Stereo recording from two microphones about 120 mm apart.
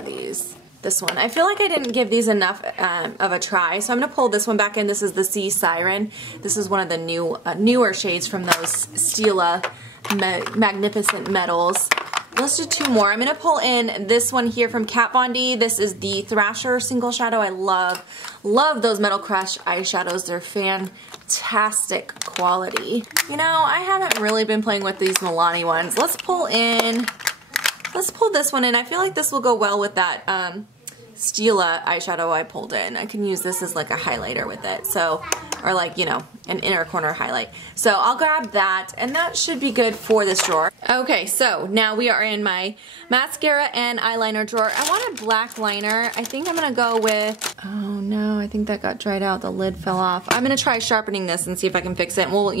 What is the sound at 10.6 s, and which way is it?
A woman's voice, 30° right (ahead or behind).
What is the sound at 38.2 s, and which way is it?
A woman's voice, 30° right (ahead or behind).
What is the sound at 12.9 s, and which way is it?
Speech, 50° right (ahead or behind).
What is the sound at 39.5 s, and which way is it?
A woman's voice, 30° right (ahead or behind).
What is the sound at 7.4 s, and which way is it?
A woman's voice, 35° right (ahead or behind).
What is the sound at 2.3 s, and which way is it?
A woman's voice, 40° right (ahead or behind).